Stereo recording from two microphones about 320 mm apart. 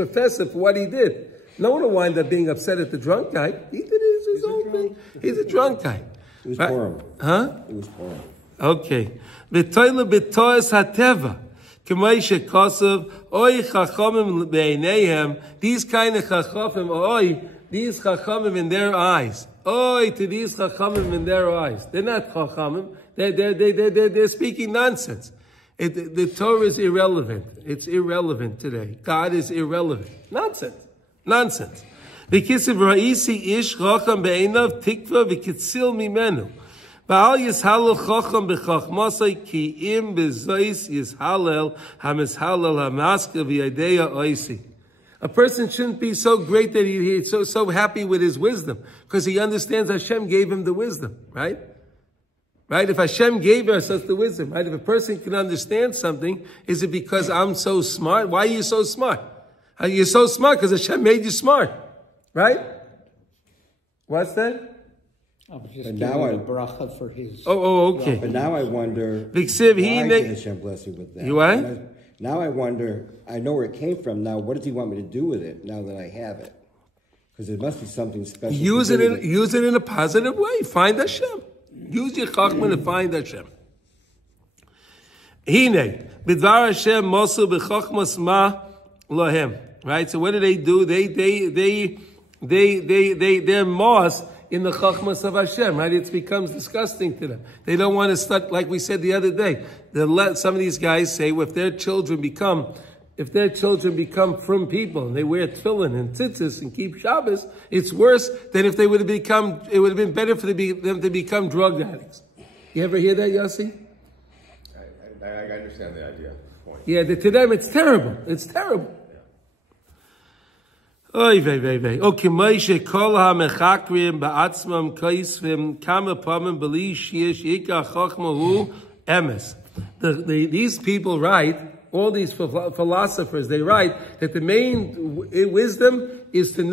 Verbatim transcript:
confessing for what he did. No one will wind up being upset at the drunk guy. He did his, his own thing. He's a drunk guy. It was right? horrible. Huh? It was horrible. Okay. V'toyle b'toes hateva. K'moishe kosev, oy chachamim be'eineihem. These kind of chachamim, oy, these chachamim in their eyes. Oy, to these chachamim in their eyes. They're not chachamim. They're, they're, they're, they're, they're speaking nonsense. It, the Torah is irrelevant. It's irrelevant today. God is irrelevant. Nonsense. Nonsense. V'kisiv ra'isi ish chacham be'einav tikva v'kitzil mimenu. Ba'al yishalel chacham b'chachmasai ki im b'zois yishalel hamishalel hamaska v'yadeya oisi. A person shouldn't be so great that he, he's so, so happy with his wisdom because he understands Hashem gave him the wisdom, right? Right? If Hashem gave us the wisdom, right? If a person can understand something, is it because I'm so smart? Why are you so smart? You're so smart because Hashem made you smart, right? What's that? I was just now I bracha for his. Oh, oh, okay. But now I wonder why did Hashem bless you with that? You what? I, now I wonder. I know where it came from. Now, what does He want me to do with it? Now that I have it, because it must be something special. Use it in it. use it in a positive way. Find Hashem. Use your chachman to find Hashem. Hine b'dvar Hashem mosu b'chachmas ma lohem. Right. So what do they do? They they they they they they they're moss in the chachmas of Hashem. Right. It becomes disgusting to them. They don't want to start like we said the other day. They let some of these guys say, well, if their children become if their children become frum people and they wear tefillin and tzitzis and keep Shabbos, it's worse than if they would have become. It would have been better for them to become drug addicts. You ever hear that, Yossi? I, I, I understand the idea. Point. Yeah, the, to them it's terrible. It's terrible. Oy vey vey vey. Okay, Moshe kol ha mechakrim ba'atzmam kaisvim kama pamim beli sheyesh yika chachma hu emes. The, the, these people write, all these philosophers, they write that the main wisdom is to know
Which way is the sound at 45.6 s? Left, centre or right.
Centre.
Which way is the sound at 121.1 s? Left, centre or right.
Centre.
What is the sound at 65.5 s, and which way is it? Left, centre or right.
Speech, left.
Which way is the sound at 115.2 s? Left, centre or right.
Right.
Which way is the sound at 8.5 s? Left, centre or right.
Centre.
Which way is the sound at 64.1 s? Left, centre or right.
Centre.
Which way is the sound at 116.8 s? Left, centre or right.
Centre.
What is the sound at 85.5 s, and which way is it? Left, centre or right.
A man's voice, centre.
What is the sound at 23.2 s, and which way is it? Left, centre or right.
A man's voice, centre.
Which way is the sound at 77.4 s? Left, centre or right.
Centre.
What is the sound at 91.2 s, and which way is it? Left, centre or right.
A man's voice, centre.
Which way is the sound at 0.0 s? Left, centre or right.
Centre.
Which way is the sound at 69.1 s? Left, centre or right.
Centre.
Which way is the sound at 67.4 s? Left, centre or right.
Centre.